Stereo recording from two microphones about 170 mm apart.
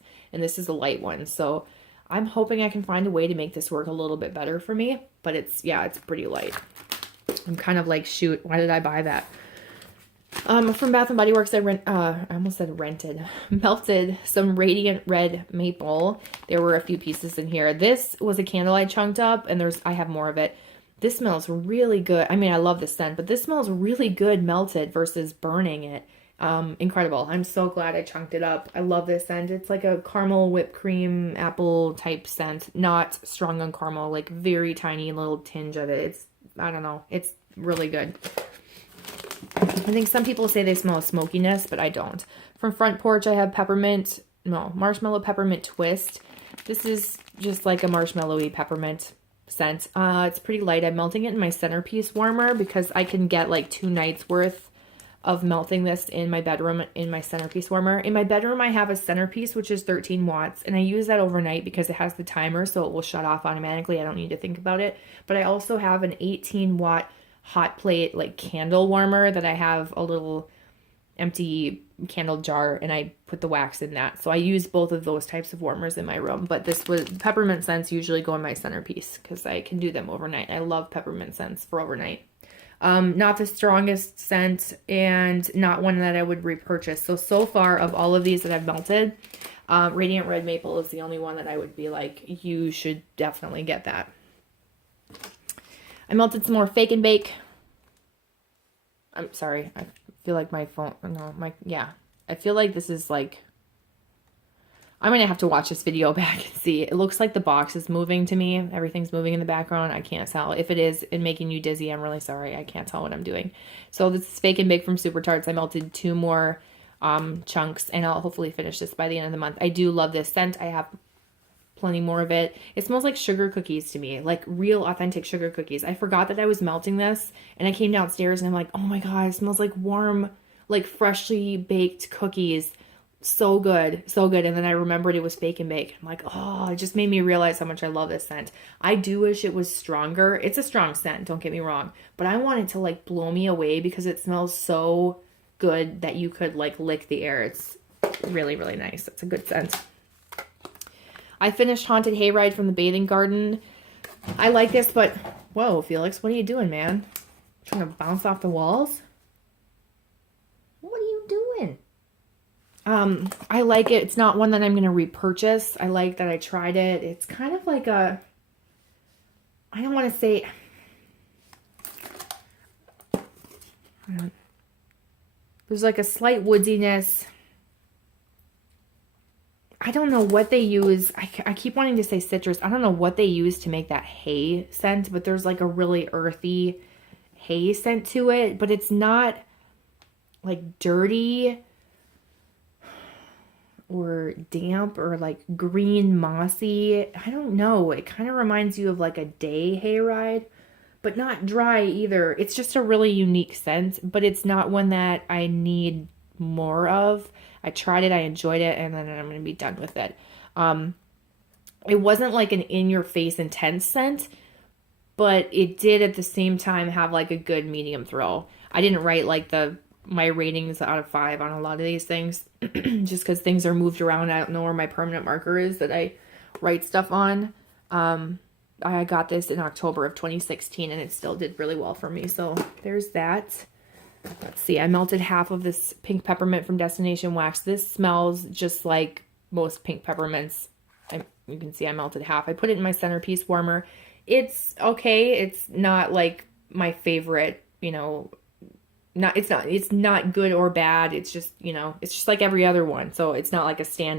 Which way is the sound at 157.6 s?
55° right (ahead or behind).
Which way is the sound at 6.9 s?
30° right (ahead or behind).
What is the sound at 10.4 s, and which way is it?
Speech, 35° right (ahead or behind).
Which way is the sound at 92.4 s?
35° right (ahead or behind).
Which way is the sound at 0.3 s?
35° right (ahead or behind).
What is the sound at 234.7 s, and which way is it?
Speech, 60° right (ahead or behind).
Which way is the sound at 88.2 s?
40° right (ahead or behind).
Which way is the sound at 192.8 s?
50° right (ahead or behind).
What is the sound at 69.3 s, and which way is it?
Speech, 40° right (ahead or behind).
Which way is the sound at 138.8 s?
45° right (ahead or behind).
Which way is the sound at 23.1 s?
30° right (ahead or behind).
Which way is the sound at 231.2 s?
50° right (ahead or behind).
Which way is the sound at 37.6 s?
60° right (ahead or behind).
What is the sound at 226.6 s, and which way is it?
Speech, 30° right (ahead or behind).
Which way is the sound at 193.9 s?
55° right (ahead or behind).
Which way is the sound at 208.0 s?
40° right (ahead or behind).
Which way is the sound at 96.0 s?
40° right (ahead or behind).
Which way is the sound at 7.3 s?
60° right (ahead or behind).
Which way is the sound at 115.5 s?
35° right (ahead or behind).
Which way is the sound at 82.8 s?
55° right (ahead or behind).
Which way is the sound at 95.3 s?
55° right (ahead or behind).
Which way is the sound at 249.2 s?
40° right (ahead or behind).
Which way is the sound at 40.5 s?
55° right (ahead or behind).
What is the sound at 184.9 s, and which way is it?
Speech, 45° right (ahead or behind).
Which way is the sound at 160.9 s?
45° right (ahead or behind).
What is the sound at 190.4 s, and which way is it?
Speech, 40° right (ahead or behind).